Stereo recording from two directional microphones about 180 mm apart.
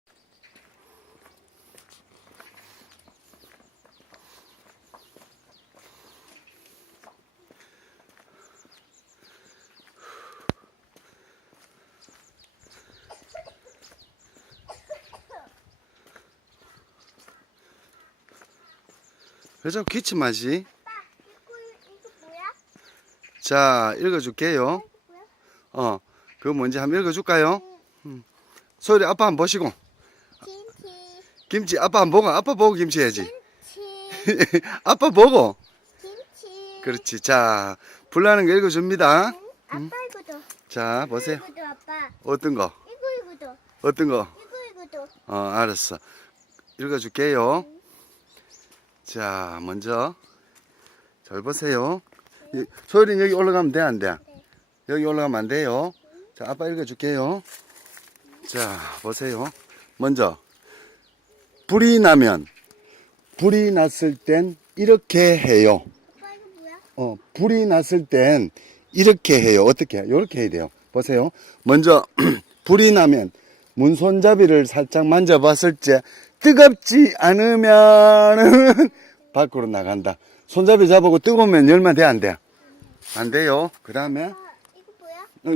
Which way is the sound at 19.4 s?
5° right (ahead or behind).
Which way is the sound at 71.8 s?
20° right (ahead or behind).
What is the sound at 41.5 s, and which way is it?
A child's voice, 55° left (ahead or behind).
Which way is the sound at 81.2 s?
15° right (ahead or behind).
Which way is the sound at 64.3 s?
60° right (ahead or behind).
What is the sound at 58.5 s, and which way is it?
Speech, 10° right (ahead or behind).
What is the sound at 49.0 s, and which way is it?
Speech, 5° right (ahead or behind).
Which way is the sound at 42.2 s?
10° right (ahead or behind).